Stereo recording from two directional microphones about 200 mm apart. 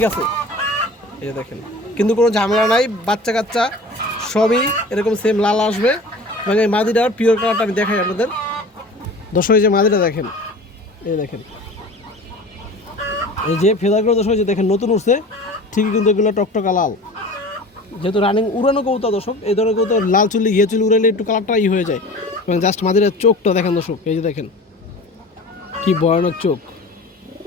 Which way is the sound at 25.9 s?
35° left (ahead or behind).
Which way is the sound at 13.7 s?
35° left (ahead or behind).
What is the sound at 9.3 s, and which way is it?
Speech, 45° left (ahead or behind).